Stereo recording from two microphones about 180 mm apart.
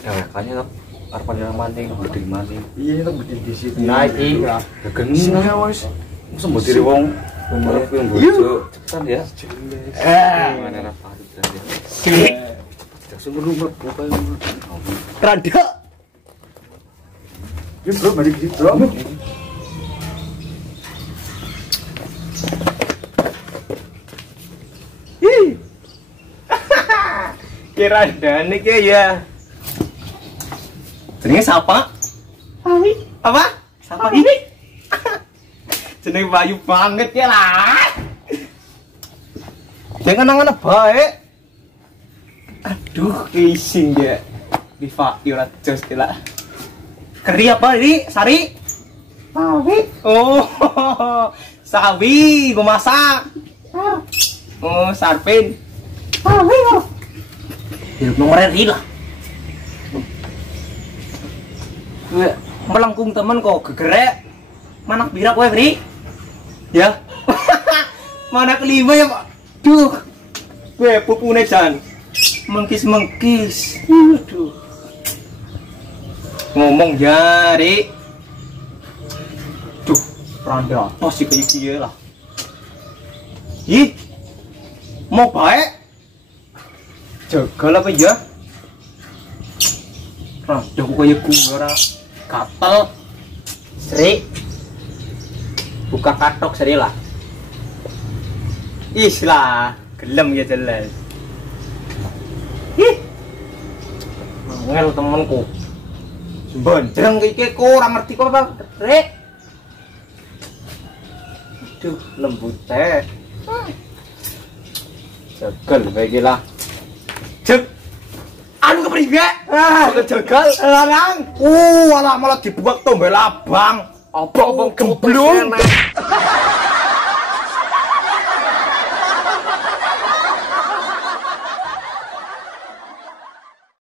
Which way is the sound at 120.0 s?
Centre (ahead or behind).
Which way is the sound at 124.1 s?
10° right (ahead or behind).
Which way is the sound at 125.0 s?
10° left (ahead or behind).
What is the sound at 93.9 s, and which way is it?
Speech, 5° left (ahead or behind).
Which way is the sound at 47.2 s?
15° left (ahead or behind).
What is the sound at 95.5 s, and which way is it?
Speech, 20° left (ahead or behind).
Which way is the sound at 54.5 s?
20° left (ahead or behind).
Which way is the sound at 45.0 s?
20° left (ahead or behind).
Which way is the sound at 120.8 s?
15° left (ahead or behind).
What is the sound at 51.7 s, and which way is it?
A man's voice, 15° left (ahead or behind).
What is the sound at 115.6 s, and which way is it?
Speech, 20° left (ahead or behind).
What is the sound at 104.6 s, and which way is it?
Speech, 15° left (ahead or behind).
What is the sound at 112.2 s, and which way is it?
Speech, 20° left (ahead or behind).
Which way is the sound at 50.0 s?
25° left (ahead or behind).